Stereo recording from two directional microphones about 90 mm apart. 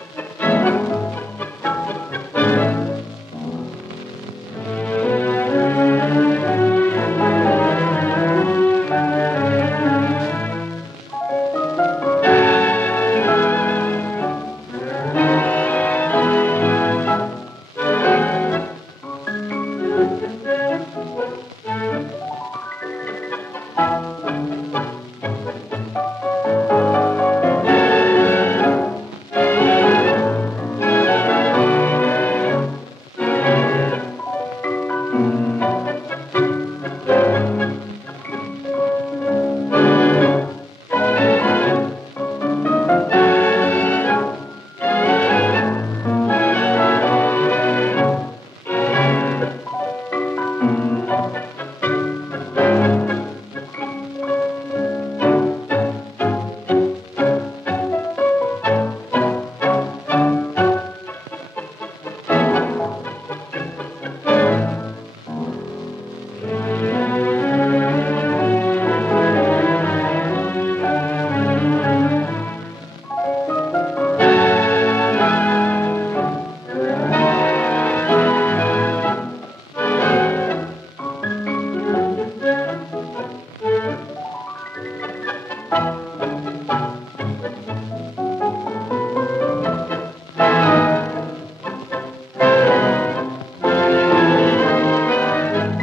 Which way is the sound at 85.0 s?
20° left (ahead or behind).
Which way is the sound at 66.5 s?
20° left (ahead or behind).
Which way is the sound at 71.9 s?
20° left (ahead or behind).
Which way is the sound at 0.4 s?
20° left (ahead or behind).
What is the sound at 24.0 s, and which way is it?
Music, 20° left (ahead or behind).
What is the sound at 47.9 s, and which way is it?
Music, 20° left (ahead or behind).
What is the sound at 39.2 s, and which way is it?
Music, 15° left (ahead or behind).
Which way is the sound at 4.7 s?
15° left (ahead or behind).